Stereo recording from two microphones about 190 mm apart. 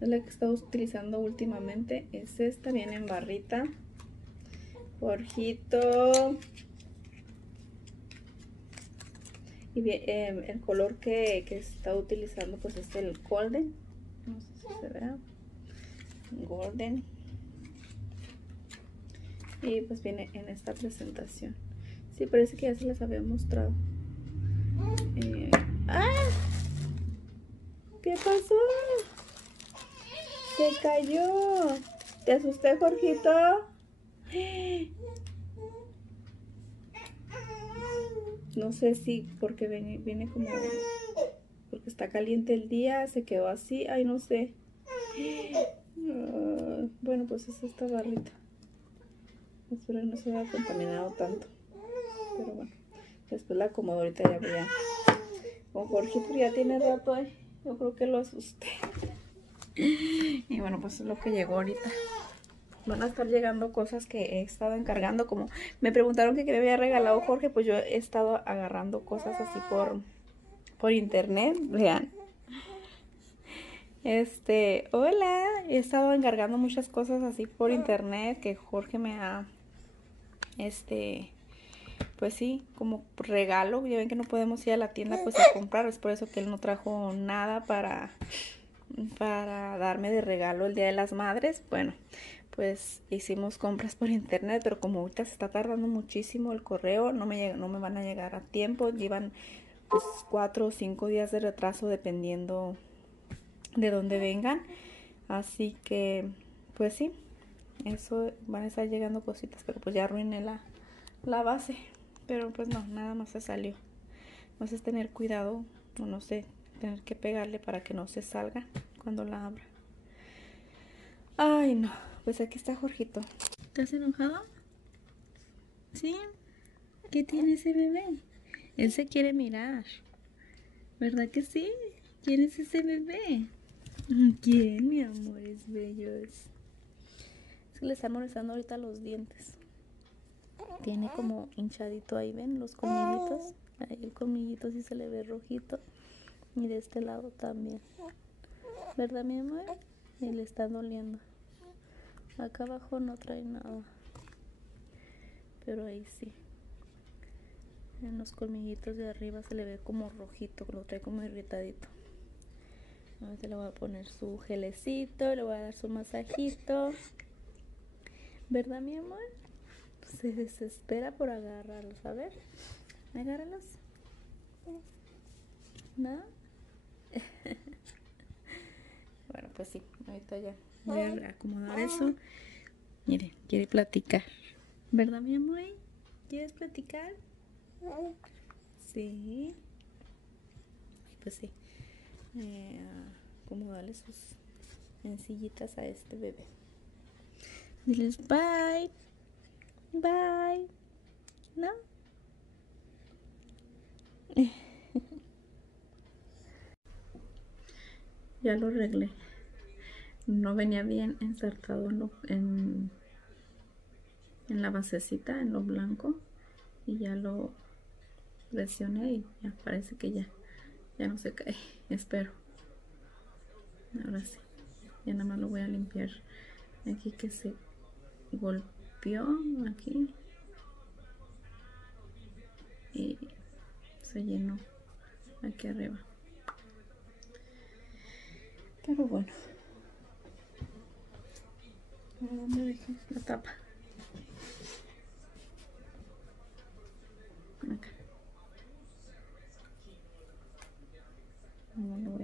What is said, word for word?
Es la que he estado utilizando últimamente. Es esta, viene en barrita. Jorgito. Y bien, eh, el color que, que he estado utilizando pues es el golden. No sé si se vea. Golden. Y pues viene en esta presentación. Sí, parece que ya se les había mostrado. Eh, ¡Ah! ¿Qué pasó? Se cayó. ¿Te asusté, Jorgito? No sé si porque viene, viene como... Porque está caliente el día, se quedó así. Ay, no sé. Uh, bueno, pues es esta barrita. Espero que no se haya contaminado tanto. Pero bueno, después la acomodo. Ahorita ya voy a... Con Jorgito ya tiene rato ahí. Yo creo que lo asusté. Y bueno, pues es lo que llegó ahorita. Van a estar llegando cosas que he estado encargando. Como me preguntaron que qué me había regalado Jorge, pues yo he estado agarrando cosas así por, por internet. Vean. Este, hola. He estado encargando muchas cosas así por internet que Jorge me ha, este, pues sí, como regalo. Ya ven que no podemos ir a la tienda pues a comprar. Es por eso que él no trajo nada para, para darme de regalo el Día de las Madres. Bueno, pues hicimos compras por internet, pero como ahorita se está tardando muchísimo el correo, no me, llega, no me van a llegar a tiempo. Llevan pues cuatro o cinco días de retraso dependiendo de dónde vengan. Así que pues sí, eso van a estar llegando cositas, pero pues ya arruiné la, la base. Pero pues no, nada más se salió. Vamos a tener cuidado, o no sé, tener que pegarle para que no se salga cuando la abra. Ay no, pues aquí está Jorgito. ¿Estás enojado? ¿Sí? ¿Qué tiene ese bebé? Él se quiere mirar, ¿verdad que sí? ¿Quién es ese bebé? ¿Quién, mi amores bellos? Es que le están molestando ahorita los dientes. Tiene como hinchadito ahí, ¿ven? Los colmillitos. Ahí el colmillito sí se le ve rojito. Y de este lado también. ¿Verdad, mi amor? Y le está doliendo. Acá abajo no trae nada. Pero ahí sí. En los colmillitos de arriba se le ve como rojito. Lo trae como irritadito. Ahorita le voy a poner su gelecito. Le voy a dar su masajito. ¿Verdad, mi amor? Se desespera por agarrarlos. A ver. Agárralos. ¿No? Bueno, pues sí. Ahorita ya voy a acomodar eso. Mire, quiere platicar. ¿Verdad, mi amor? ¿Quieres platicar? Sí. Pues sí. Eh, acomodarle sus sencillitas a este bebé. Diles bye. Bye. ¿No? Ya lo arreglé. No venía bien insertado en, lo, en, en la basecita, en lo blanco. Y ya lo presioné y ya parece que ya, ya no se cae. Espero. Ahora sí. Ya nada más lo voy a limpiar. Aquí que se golpeó. Aquí. Y se llenó aquí arriba. Pero bueno. ¿A dónde dejé la tapa? Acá.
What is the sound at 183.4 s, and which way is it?
A woman's voice, 70° left (ahead or behind).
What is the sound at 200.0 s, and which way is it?
A woman's voice, 40° left (ahead or behind).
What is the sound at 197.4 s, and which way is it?
Speech, 45° left (ahead or behind).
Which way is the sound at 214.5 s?
5° left (ahead or behind).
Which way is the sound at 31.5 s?
15° left (ahead or behind).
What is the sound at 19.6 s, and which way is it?
Speech, 5° left (ahead or behind).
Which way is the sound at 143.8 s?
10° left (ahead or behind).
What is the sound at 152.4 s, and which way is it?
Speech, 15° left (ahead or behind).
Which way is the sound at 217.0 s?
5° left (ahead or behind).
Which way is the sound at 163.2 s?
5° left (ahead or behind).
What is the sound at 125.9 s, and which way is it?
Speech, 65° left (ahead or behind).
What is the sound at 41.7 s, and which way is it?
Speech, 5° left (ahead or behind).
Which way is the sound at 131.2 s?
60° left (ahead or behind).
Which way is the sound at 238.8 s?
15° left (ahead or behind).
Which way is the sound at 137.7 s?
15° left (ahead or behind).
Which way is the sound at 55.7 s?
Centre (ahead or behind).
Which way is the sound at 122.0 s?
20° left (ahead or behind).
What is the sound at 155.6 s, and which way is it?
Speech, 10° left (ahead or behind).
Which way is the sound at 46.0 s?
Centre (ahead or behind).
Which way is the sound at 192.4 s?
30° left (ahead or behind).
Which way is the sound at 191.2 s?
35° left (ahead or behind).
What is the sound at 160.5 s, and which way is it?
Speech, 10° left (ahead or behind).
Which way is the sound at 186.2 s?
40° left (ahead or behind).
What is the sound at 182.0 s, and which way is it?
Speech, 70° left (ahead or behind).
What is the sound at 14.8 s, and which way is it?
Speech, centre (ahead or behind).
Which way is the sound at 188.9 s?
40° left (ahead or behind).